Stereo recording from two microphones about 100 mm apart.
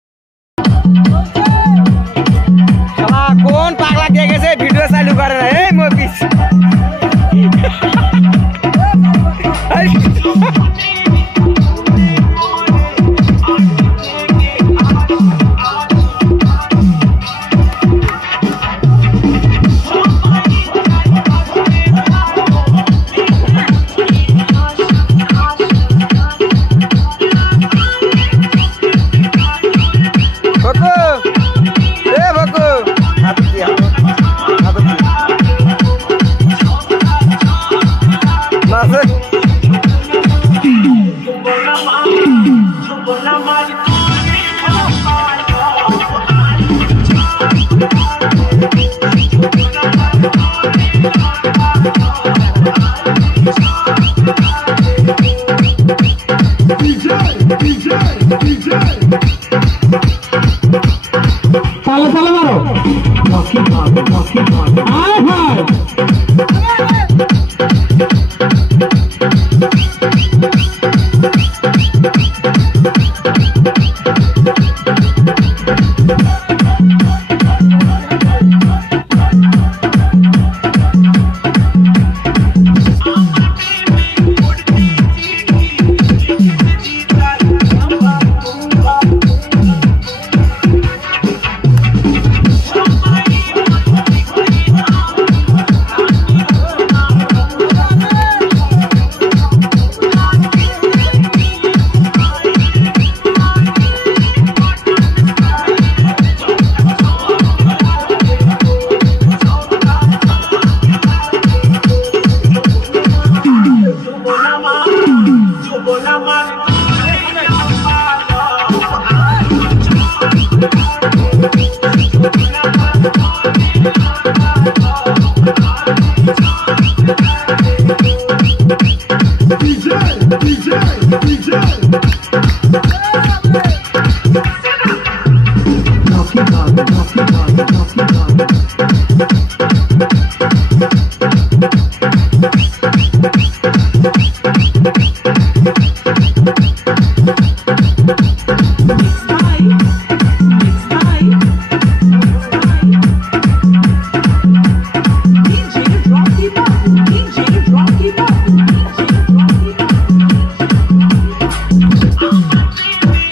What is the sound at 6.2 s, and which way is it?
Music, 40° left (ahead or behind).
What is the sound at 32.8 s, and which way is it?
Music, 50° left (ahead or behind).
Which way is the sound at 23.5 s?
50° left (ahead or behind).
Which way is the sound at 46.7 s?
50° left (ahead or behind).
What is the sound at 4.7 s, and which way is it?
Music, 20° right (ahead or behind).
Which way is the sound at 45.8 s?
50° left (ahead or behind).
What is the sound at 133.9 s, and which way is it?
Music, 40° left (ahead or behind).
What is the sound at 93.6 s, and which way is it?
Music, 45° left (ahead or behind).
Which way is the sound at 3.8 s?
5° right (ahead or behind).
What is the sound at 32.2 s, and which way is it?
Music, 30° right (ahead or behind).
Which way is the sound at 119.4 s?
45° left (ahead or behind).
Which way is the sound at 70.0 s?
50° left (ahead or behind).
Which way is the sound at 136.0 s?
40° left (ahead or behind).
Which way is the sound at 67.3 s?
50° left (ahead or behind).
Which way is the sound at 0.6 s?
50° left (ahead or behind).